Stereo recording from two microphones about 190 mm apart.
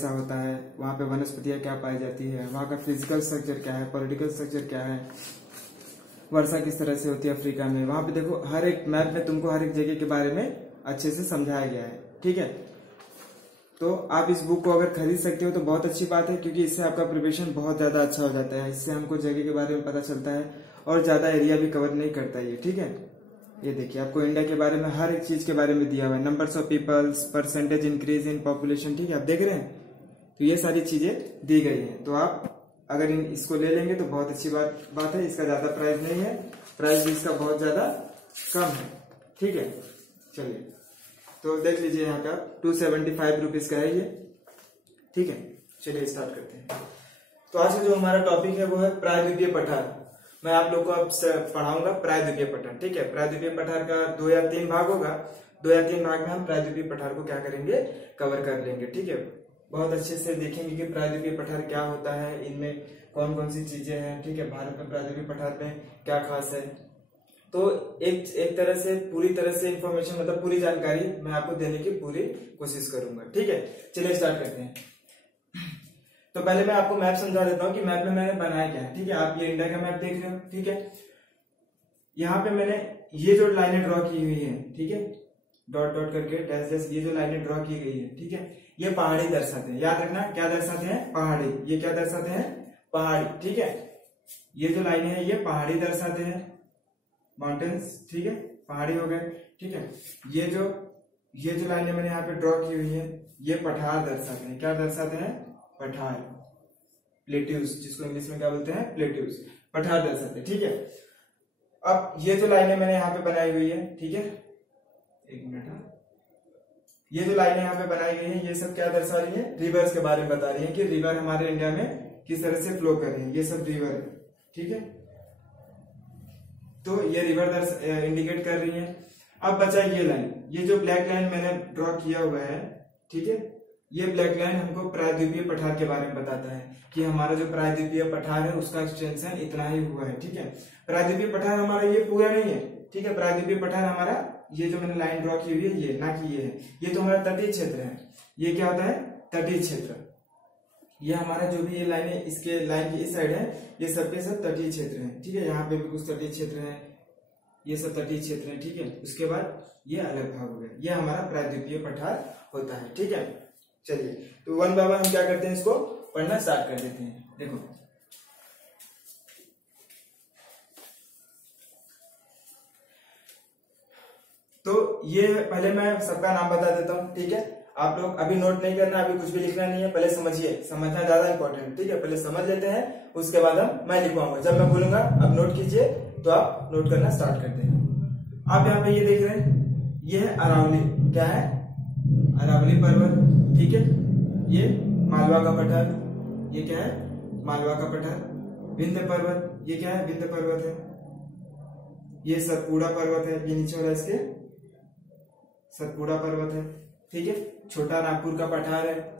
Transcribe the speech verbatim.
होता है, वहाँ पे वनस्पतियाँ क्या पाई जाती है, वहाँ का फिजिकल स्ट्रक्चर क्या है, पॉलिटिकल स्ट्रक्चर क्या है, वर्षा किस तरह से होती है अफ्रीका में। वहाँ पे देखो हर एक मैप में तुमको हर एक जगह के बारे में अच्छे से समझाया गया है। ठीक है, तो आप इस बुक को अगर खरीद सकते हो तो बहुत अच्छी बात है, क्योंकि इससे आपका प्रिपरेशन बहुत ज्यादा अच्छा हो जाता है। इससे हमको जगह के बारे में पता चलता है और ज्यादा एरिया भी कवर नहीं करता ये। ठीक है, ये देखिए आपको इंडिया के बारे में हर एक चीज के बारे में दिया हुआ है, numbers of peoples, percentage increase in population. ठीक है, आप देख रहे हैं, तो ये सारी चीजें दी गई हैं। तो आप अगर इन इसको ले लेंगे तो बहुत अच्छी बात बात है। इसका ज्यादा प्राइस नहीं है, प्राइस भी इसका बहुत ज्यादा कम है। ठीक है, चलिए तो देख लीजिए यहाँ का टू सेवेंटी फाइव रुपीज का है ये। ठीक है, चलिए स्टार्ट करते हैं। तो आज का जो हमारा टॉपिक है वो है प्रायद्वीपीय पठार। मैं आप लोग को अब पढ़ाऊंगा प्रायद्वीपीय पठार। ठीक है, प्रायद्वीपीय पठार का दो या तीन भाग होगा, दो या तीन भाग में हम प्रायद्वीपीय पठार को क्या करेंगे, कवर कर लेंगे। ठीक है, बहुत अच्छे से देखेंगे कि प्रायद्वीपीय पठार क्या होता है, इनमें कौन कौन सी चीजें हैं। ठीक है, भारत में प्रायद्वीपीय पठार में क्या खास है। तो एक एक तरह से पूरी तरह से इंफॉर्मेशन मतलब पूरी जानकारी मैं आपको देने की पूरी कोशिश करूंगा। ठीक है, चलिए स्टार्ट करते हैं। तो पहले मैं आपको मैप समझा देता हूँ कि मैप में मैंने बनाया क्या है। ठीक है, आप ये इंडिया का मैप देख रहे हो। ठीक है, यहाँ पे मैंने ये जो लाइनें ड्रॉ की हुई है, ठीक है, डॉट डॉट करके डैश डैश, ये जो लाइनें ड्रॉ की गई है, ठीक है, ये पहाड़ी दर्शाते हैं। याद रखना क्या दर्शाते हैं, पहाड़ी। ये क्या दर्शाते हैं, पहाड़ी। ठीक है, ये जो लाइनें हैं ये पहाड़ी दर्शाते हैं, माउंटेन्स। ठीक है, पहाड़ी हो गए। ठीक है, ये जो ये जो लाइनें मैंने यहाँ पे ड्रॉ की हुई है ये पठार दर्शाते हैं। क्या दर्शाते हैं, पठार, प्लेट्यूज, जिसको इंग्लिश में क्या बोलते हैं, प्लेट्यूज, पठार दर्शाते हैं। ठीक है, अब ये जो लाइनें मैंने यहाँ पे बनाई हुई है, ठीक है, एक मिनट, ये जो लाइनें यहाँ पे बनाई गई हैं ये सब क्या दर्शा रही है, रिवर्स के बारे में बता रही है कि रिवर हमारे इंडिया में किस तरह से फ्लो कर रही है। ये सब रिवर है। ठीक है, तो ये रिवर इंडिकेट कर रही है। अब बचा ये लाइन, ये जो ब्लैक लाइन मैंने ड्रॉ किया हुआ है, ठीक है, ये ब्लैक लाइन हमको प्रायद्वीपीय पठार के बारे में बताता है कि हमारा जो प्रायद्वीपीय पठार है उसका एक्सटेंशन इतना ही हुआ है। ठीक है, प्रायद्वीपीय पठार हमारा ये पूरा नहीं है। ठीक है, प्रायद्वीपीय पठार हमारा ये जो मैंने लाइन ड्रॉ की हुई है ये, ना कि ये है, ये तो हमारा तटीय क्षेत्र है। ये क्या होता है, तटीय क्षेत्र। ये हमारा जो भी ये लाइनें इसके लाइन की इस साइड है ये सबके सब तटीय क्षेत्र है। ठीक है, यहाँ पे भी कुछ तटीय क्षेत्र है, ये सब तटीय क्षेत्र है। ठीक है, उसके बाद ये अलग भाग हो गया, ये हमारा प्रायद्वीपीय पठार होता है। ठीक है, चलिए तो वन बाय वन हम क्या करते हैं, इसको पढ़ना स्टार्ट कर देते हैं। देखो तो ये पहले मैं सबका नाम बता देता हूँ। ठीक है, आप लोग अभी नोट नहीं करना, अभी कुछ भी लिखना नहीं है, पहले समझिए, समझना ज्यादा इंपॉर्टेंट। ठीक है, पहले समझ लेते हैं, उसके बाद हम मैं लिखवाऊंगा। जब मैं बोलूंगा अब नोट कीजिए तो आप नोट करना स्टार्ट करते हैं। आप यहाँ पे ये देख रहे हैं, ये है अरावली। क्या है, अरावली पर्वत। ठीक है, ये मालवा का पठार, ये क्या है, मालवा का पठार। विंध्य पर्वत, ये क्या है, विंध्य पर्वत है। ये सतपुड़ा पर्वत है, ये नीचे वाला इसके सतपुड़ा पर्वत है। ठीक है, छोटा नागपुर का पठार है,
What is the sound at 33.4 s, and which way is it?
Speech, 15° left (ahead or behind).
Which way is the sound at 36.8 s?
10° left (ahead or behind).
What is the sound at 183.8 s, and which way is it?
A man's voice, 15° left (ahead or behind).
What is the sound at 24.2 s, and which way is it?
A man's voice, 20° left (ahead or behind).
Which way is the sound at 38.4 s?
15° right (ahead or behind).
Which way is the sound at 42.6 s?
10° left (ahead or behind).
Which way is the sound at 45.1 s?
20° left (ahead or behind).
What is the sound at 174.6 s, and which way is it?
A man's voice, 15° left (ahead or behind).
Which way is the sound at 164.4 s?
Centre (ahead or behind).